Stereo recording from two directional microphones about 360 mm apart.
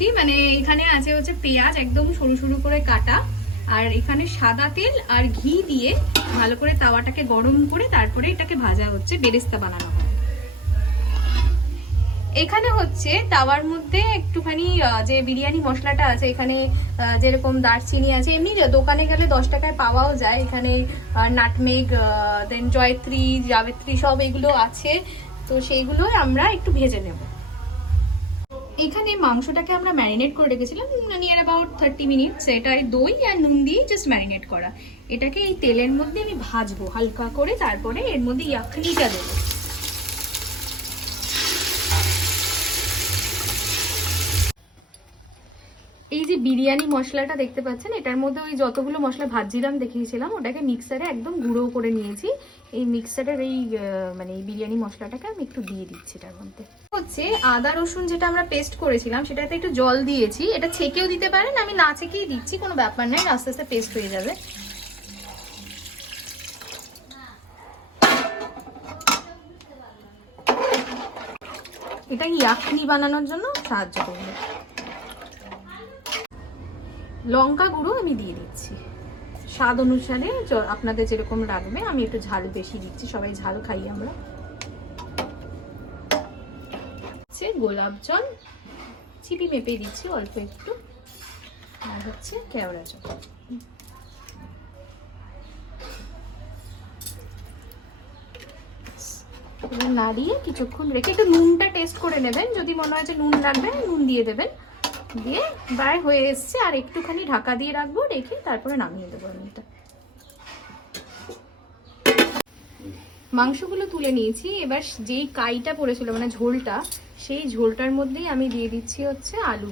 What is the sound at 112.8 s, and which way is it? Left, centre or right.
A woman's voice, centre.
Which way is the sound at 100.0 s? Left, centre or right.
Centre.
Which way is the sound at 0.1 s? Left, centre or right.
Centre.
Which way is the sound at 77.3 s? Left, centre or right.
Centre.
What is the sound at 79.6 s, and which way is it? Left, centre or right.
A woman's voice, centre.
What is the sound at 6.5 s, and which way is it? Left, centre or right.
A woman's voice, left.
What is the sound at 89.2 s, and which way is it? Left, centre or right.
A woman's voice, centre.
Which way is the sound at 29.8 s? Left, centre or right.
Left.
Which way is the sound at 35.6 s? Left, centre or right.
Left.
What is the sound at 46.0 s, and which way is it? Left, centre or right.
Speech, centre.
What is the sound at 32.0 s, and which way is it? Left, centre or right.
A woman's voice, left.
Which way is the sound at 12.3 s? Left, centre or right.
Centre.